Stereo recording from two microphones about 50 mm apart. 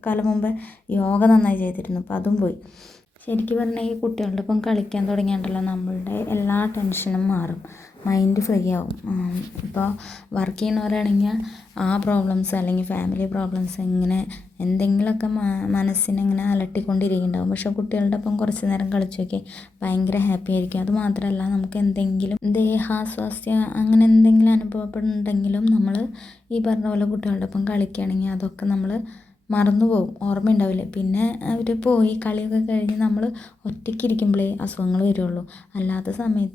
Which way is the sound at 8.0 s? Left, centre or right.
Left.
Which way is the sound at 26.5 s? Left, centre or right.
Centre.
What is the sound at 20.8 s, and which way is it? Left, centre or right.
A woman's voice, left.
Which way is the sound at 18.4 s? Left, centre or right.
Left.